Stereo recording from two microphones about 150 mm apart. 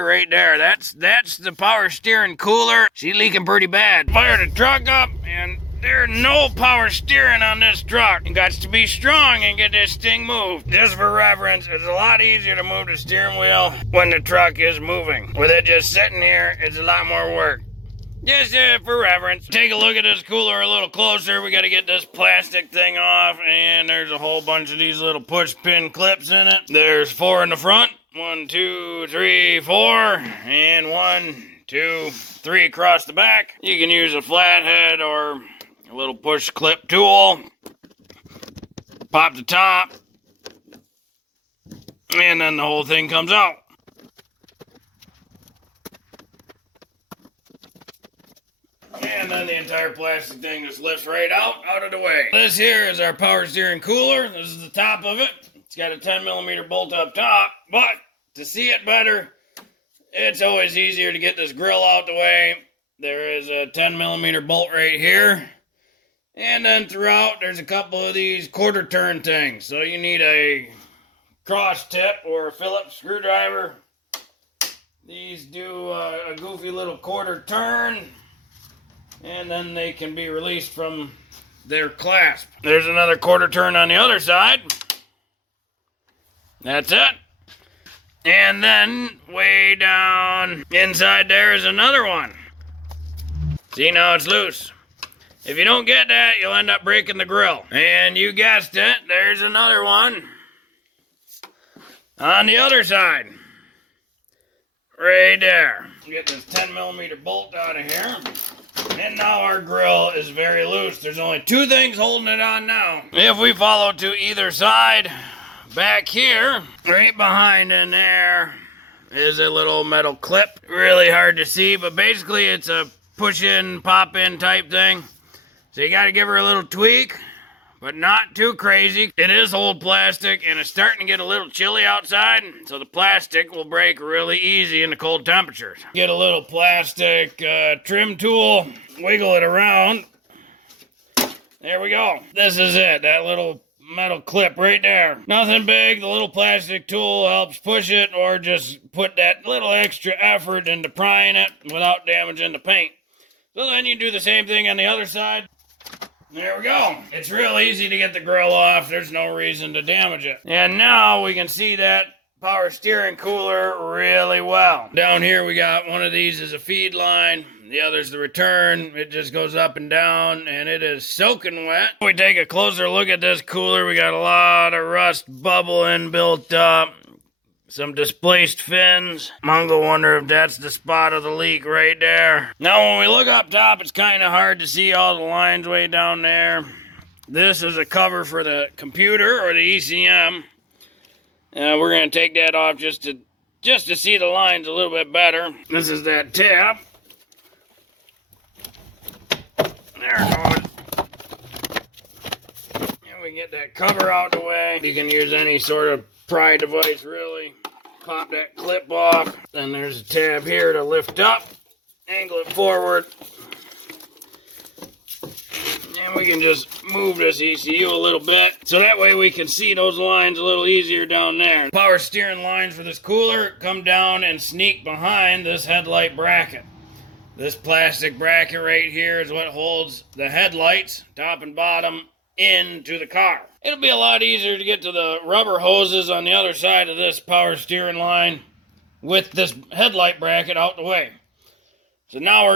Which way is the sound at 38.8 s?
Centre (ahead or behind).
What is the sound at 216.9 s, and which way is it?
Speech, 30° left (ahead or behind).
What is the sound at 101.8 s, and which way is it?
Speech, 5° right (ahead or behind).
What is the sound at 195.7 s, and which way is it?
Speech, 20° left (ahead or behind).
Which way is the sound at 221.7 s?
90° right.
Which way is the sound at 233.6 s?
50° right (ahead or behind).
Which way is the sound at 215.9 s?
40° left (ahead or behind).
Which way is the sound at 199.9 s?
20° left (ahead or behind).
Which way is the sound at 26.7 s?
15° right (ahead or behind).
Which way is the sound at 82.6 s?
5° right (ahead or behind).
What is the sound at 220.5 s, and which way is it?
Speech, 50° left (ahead or behind).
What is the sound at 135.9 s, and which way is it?
Speech, 50° right (ahead or behind).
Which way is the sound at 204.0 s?
20° left (ahead or behind).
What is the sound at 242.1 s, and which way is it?
Speech, 60° right (ahead or behind).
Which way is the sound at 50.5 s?
90° right.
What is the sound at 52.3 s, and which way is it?
Speech, 85° left.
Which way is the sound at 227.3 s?
70° right (ahead or behind).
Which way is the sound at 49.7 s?
50° right (ahead or behind).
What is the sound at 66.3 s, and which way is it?
Speech, 90° left.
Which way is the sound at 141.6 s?
55° right (ahead or behind).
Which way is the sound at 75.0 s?
40° left (ahead or behind).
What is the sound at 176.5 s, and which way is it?
Speech, 5° left (ahead or behind).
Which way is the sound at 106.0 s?
65° right (ahead or behind).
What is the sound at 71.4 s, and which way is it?
Speech, 45° left (ahead or behind).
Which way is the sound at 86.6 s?
5° right (ahead or behind).